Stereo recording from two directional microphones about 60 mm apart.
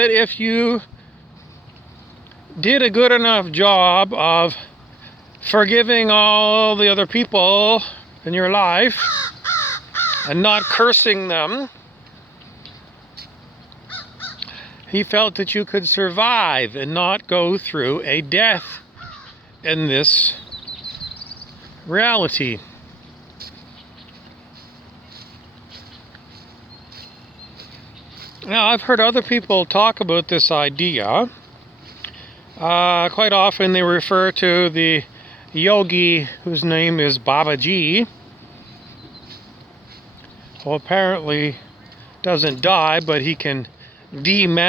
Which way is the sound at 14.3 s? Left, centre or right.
Centre.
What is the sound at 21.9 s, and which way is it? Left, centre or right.
Speech, left.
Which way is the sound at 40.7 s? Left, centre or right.
Left.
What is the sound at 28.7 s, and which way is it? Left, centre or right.
Speech, left.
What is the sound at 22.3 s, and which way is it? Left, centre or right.
Speech, left.